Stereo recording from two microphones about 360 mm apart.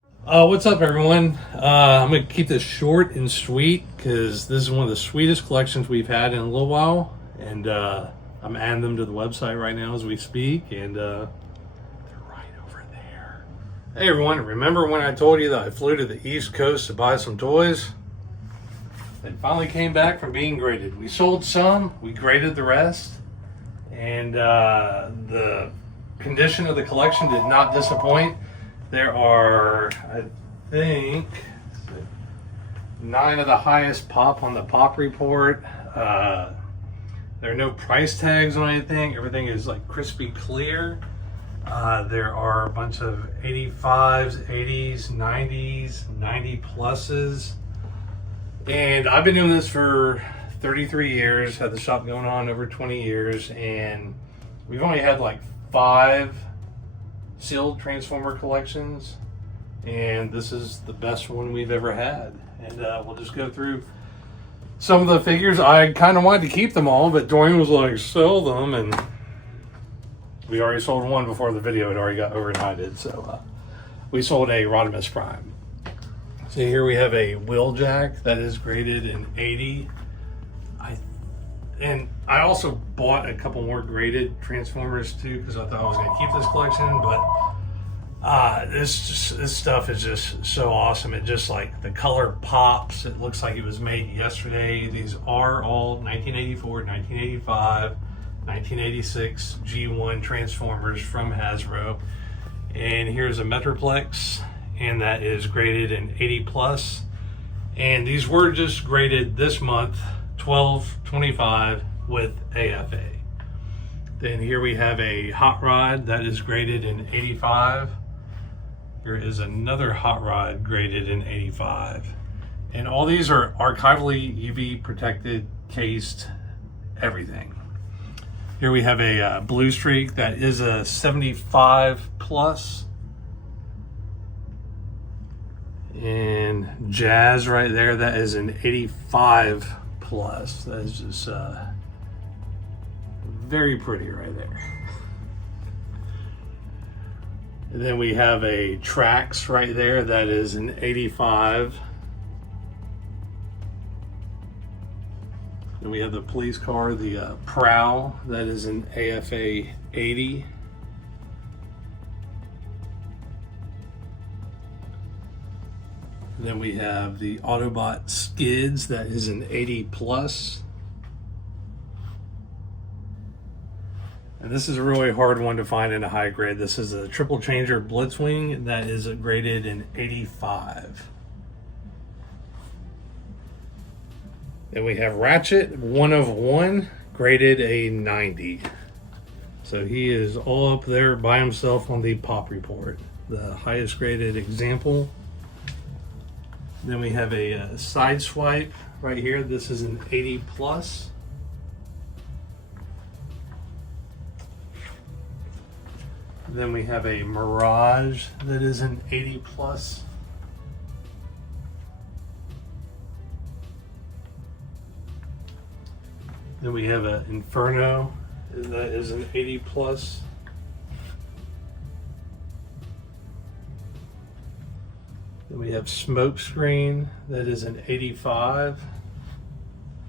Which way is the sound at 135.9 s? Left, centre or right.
Left.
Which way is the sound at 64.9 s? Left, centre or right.
Centre.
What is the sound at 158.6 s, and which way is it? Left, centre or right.
Speech, left.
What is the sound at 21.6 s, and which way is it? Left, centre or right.
Speech, left.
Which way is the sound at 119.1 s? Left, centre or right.
Centre.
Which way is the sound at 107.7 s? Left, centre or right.
Centre.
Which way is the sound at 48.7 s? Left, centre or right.
Left.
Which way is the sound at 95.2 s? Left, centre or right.
Centre.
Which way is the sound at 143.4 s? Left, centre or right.
Centre.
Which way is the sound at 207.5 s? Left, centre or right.
Left.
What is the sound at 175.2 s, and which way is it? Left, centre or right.
Speech, left.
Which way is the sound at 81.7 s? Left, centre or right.
Left.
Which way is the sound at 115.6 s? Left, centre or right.
Left.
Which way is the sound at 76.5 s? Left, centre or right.
Centre.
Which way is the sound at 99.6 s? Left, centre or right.
Left.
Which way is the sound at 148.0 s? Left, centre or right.
Centre.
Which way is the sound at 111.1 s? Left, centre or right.
Centre.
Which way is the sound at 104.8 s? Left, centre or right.
Left.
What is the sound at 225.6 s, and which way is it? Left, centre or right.
Speech, left.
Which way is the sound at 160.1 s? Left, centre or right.
Left.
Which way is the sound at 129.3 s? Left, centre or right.
Centre.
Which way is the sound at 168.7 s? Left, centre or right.
Centre.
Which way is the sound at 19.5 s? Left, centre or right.
Left.